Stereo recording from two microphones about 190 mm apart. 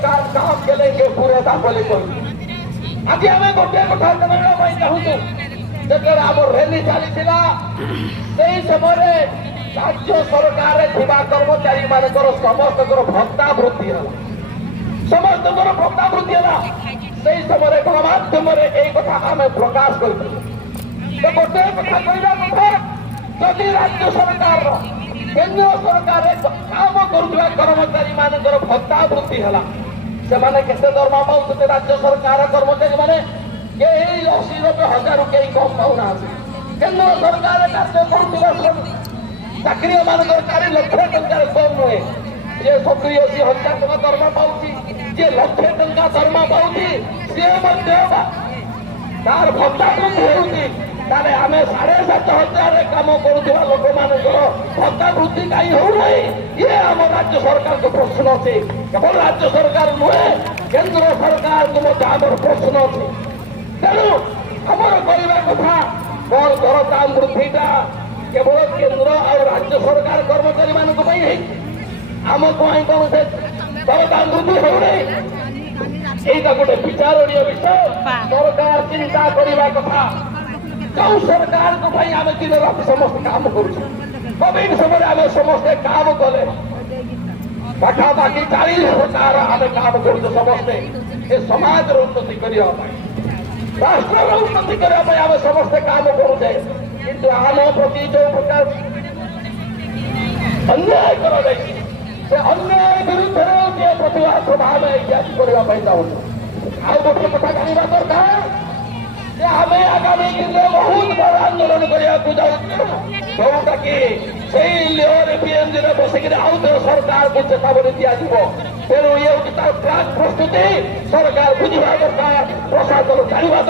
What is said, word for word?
काम केले के पूरे दाखवले करू आज आम गोटे कथा कहना चाहूँ जो आम रैली चली समय राज्य सरकार कर्मचारी मान समस्त भत्ता वृद्धि है समस्त भत्ता वृद्धि है से समय गणमाध्यम कथा आम प्रकाश कर गोटे कथा कहना कथा जदि राज्य सरकार केंद्र सरकार काम करुवा कर्मचारी मान भत्ता वृद्धि है से दरमा पाते राज्य सरकार कर्मचारी मैंने कई अशी नब्बे हजार कई कम पाऊना केंद्र सरकार कार्य करुवा चाकरी मान चार लक्ष टंकार कम नुहे जे सतुरी अशी हजार टका दरमा पाऊँ जे लक्षे टंका दरमा पाऊँ सी तार भत्ता वृद्धि होती आम साढ़े सात हजार कम करुवा लोक मान भत्ता वृद्धि कहीं होना ये आम राज्य सरकार को प्रश्न अच्छे केवल राज्य सरकार नुहे केंद्र सरकार को आम प्रश्न अच्छे तेणु आमर कहवा कथा कौन दर दाम वृद्धिटा केवल केंद्र और राज्य सरकार कर्मचारी मान आम कौन कौन से दर दाम वृद्धि होना यहीटा गोटे विचारणीय विषय सरकार चिंता करने कथा जो सरकार को भाई आम दिन रात समस्त काम करुँ कोविड समय आम समस्ते काम कले पाखापाखि चालीस हजार आम काम करुँ समस्ते ये समाज उन्नति करने राष्ट्र उन्नति करने आम समस्ते काम करुचे किंतु आम प्रति जो प्रकार अन्याय कर अन्याय विरुद्ध प्रतिवाद सभा आम इतिहास करने चाहूँ आउ गोटे कथा जानवा दरकार आम आगामी दिन बहुत बड़ आंदोलन करने जोटा कि पीएमजी बसिक आउ सरकार को चेतावनी दिज्व तेणु ये तार प्राक प्रस्तुति सरकार बुझा दरकार प्रशासन जानवा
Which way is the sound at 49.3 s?
60° left (ahead or behind).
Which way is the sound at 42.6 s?
60° left (ahead or behind).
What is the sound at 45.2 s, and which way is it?
Speech, 55° left (ahead or behind).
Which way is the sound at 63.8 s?
60° left (ahead or behind).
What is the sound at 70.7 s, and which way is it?
Speech, 60° left (ahead or behind).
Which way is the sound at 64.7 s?
60° left (ahead or behind).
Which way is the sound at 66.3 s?
60° left (ahead or behind).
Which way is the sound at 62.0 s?
60° left (ahead or behind).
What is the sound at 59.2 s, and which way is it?
Speech, 60° left (ahead or behind).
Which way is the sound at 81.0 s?
60° left (ahead or behind).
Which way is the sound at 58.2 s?
50° left (ahead or behind).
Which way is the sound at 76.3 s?
35° left (ahead or behind).